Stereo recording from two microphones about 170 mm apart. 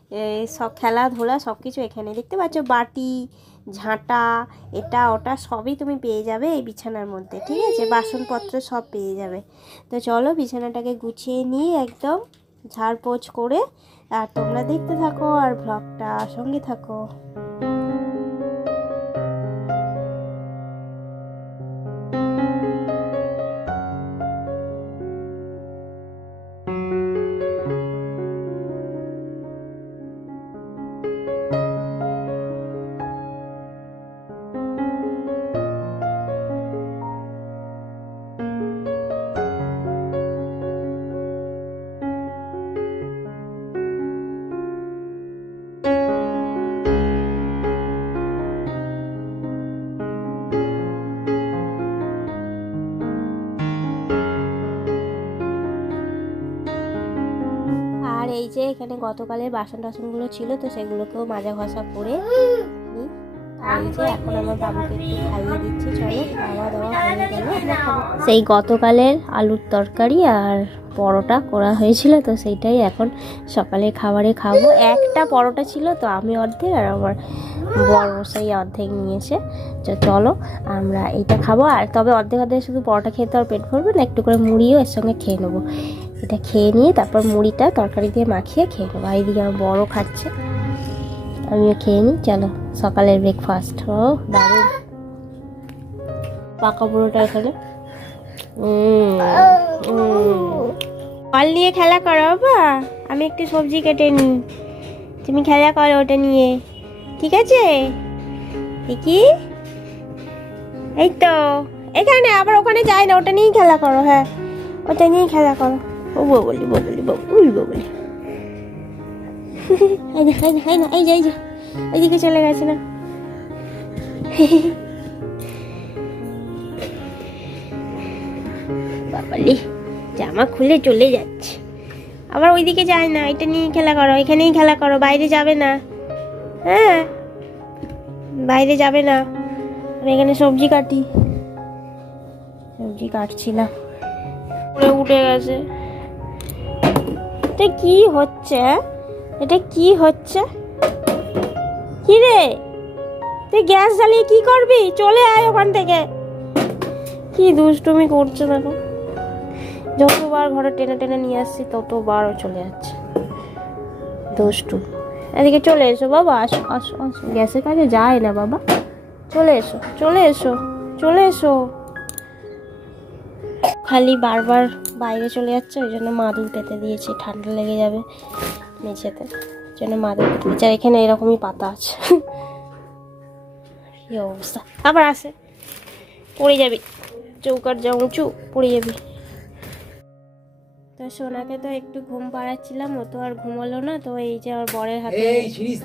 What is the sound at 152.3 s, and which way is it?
Music, 5° left (ahead or behind).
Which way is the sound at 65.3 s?
Centre (ahead or behind).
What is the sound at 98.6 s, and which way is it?
Speech, 40° right (ahead or behind).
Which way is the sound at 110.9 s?
Centre (ahead or behind).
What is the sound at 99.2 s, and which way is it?
Speech, 10° left (ahead or behind).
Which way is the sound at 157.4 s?
Centre (ahead or behind).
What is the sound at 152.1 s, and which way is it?
A woman's voice, 5° left (ahead or behind).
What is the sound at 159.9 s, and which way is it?
Speech, centre (ahead or behind).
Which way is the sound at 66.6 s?
Centre (ahead or behind).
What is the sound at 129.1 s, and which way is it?
Speech, centre (ahead or behind).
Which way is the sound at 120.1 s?
30° left (ahead or behind).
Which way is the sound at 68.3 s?
Centre (ahead or behind).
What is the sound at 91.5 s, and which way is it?
Speech, centre (ahead or behind).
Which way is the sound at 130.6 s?
10° right (ahead or behind).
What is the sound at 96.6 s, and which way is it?
Speech, 35° right (ahead or behind).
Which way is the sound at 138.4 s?
5° right (ahead or behind).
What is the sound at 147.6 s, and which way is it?
A woman's voice, 5° left (ahead or behind).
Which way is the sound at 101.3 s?
Centre (ahead or behind).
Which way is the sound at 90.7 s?
10° left (ahead or behind).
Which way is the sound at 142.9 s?
10° left (ahead or behind).